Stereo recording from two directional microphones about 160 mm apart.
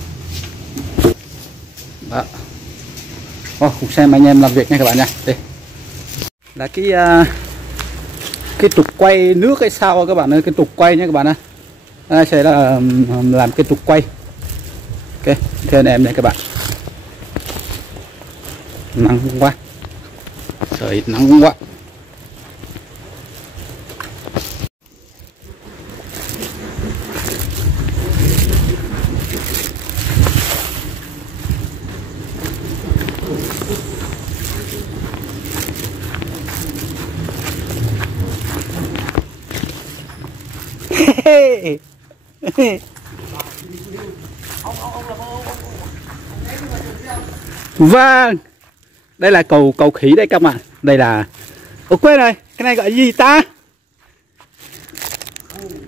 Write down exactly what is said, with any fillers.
Đó. Oh, cùng xem anh em làm việc nha các bạn nha. Đây là cái uh, cái trục quay nước hay sao các bạn ơi, cái trục quay nha các bạn ơi. Đây sẽ là um, làm cái trục quay. Ok, thưa anh em này các bạn. Nắng quá, trời nắng quá. Vâng, đây là cầu cầu khỉ đây các bạn. Đây là, ủa quên rồi, cái này gọi gì ta?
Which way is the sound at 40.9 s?
10° right (ahead or behind).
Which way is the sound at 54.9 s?
90° right.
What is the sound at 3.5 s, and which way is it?
Speech, 5° right (ahead or behind).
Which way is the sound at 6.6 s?
15° right (ahead or behind).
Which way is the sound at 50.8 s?
5° right (ahead or behind).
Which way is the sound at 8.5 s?
20° right (ahead or behind).